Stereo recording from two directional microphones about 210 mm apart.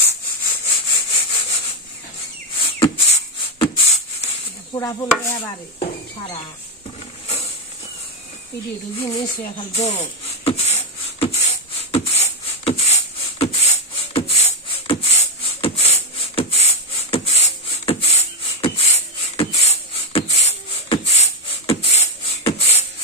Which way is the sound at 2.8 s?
25° left (ahead or behind).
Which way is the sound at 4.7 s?
15° left (ahead or behind).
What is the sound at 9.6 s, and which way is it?
Beatboxing, 30° left (ahead or behind).